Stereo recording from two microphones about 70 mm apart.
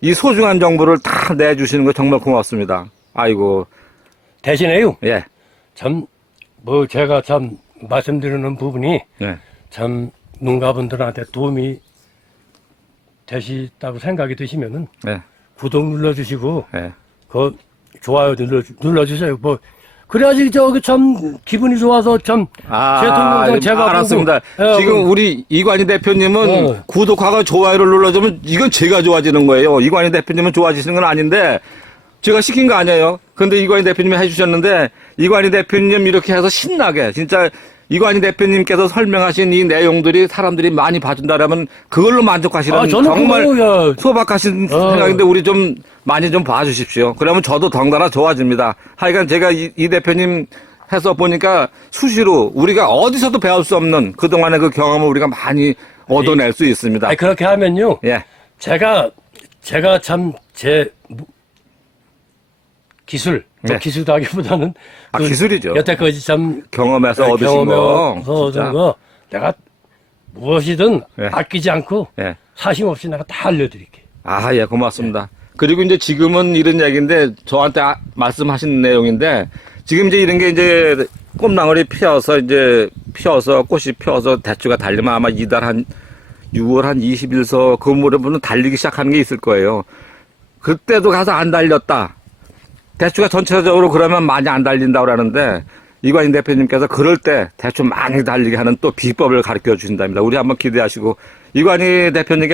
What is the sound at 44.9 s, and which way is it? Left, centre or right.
Speech, right.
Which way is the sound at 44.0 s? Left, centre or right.
Right.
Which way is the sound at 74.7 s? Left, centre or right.
Right.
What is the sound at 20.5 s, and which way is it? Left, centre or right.
Speech, left.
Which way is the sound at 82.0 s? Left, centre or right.
Right.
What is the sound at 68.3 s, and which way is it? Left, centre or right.
A man's voice, centre.